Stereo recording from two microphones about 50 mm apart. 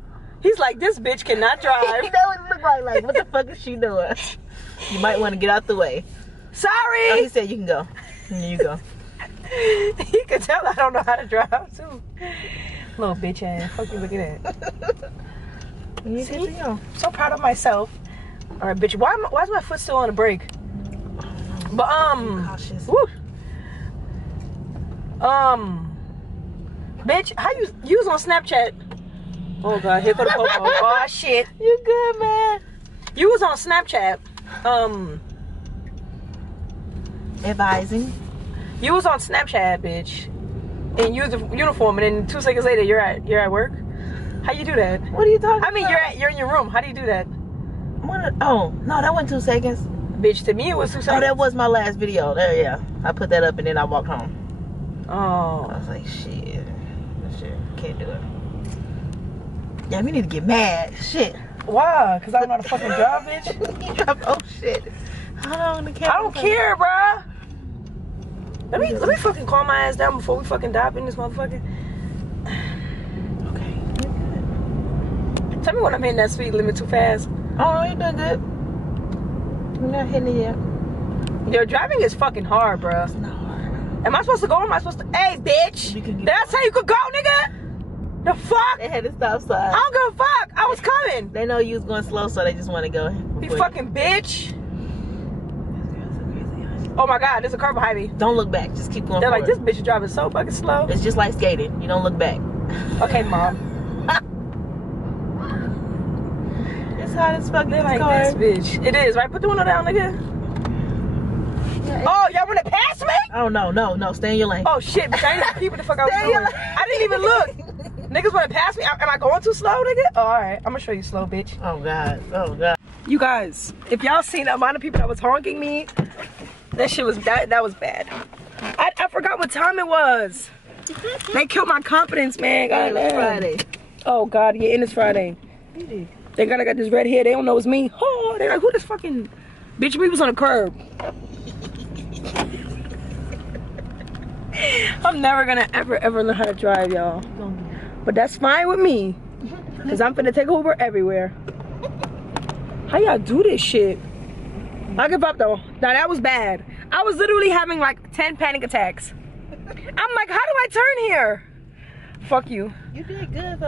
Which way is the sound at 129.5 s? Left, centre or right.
Centre.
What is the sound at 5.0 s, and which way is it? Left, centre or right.
A woman's voice, left.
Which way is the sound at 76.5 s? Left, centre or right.
Right.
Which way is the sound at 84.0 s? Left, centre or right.
Centre.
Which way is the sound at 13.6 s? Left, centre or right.
Centre.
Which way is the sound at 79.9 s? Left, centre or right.
Left.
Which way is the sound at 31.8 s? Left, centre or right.
Left.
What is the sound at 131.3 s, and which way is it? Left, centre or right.
A man's voice, centre.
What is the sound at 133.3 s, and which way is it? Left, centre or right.
Speech, right.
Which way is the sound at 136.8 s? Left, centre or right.
Left.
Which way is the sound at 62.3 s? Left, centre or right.
Centre.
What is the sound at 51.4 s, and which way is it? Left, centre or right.
Speech, centre.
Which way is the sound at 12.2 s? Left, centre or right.
Right.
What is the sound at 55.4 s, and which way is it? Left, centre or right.
Speech, left.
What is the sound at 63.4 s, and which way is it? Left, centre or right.
Speech, right.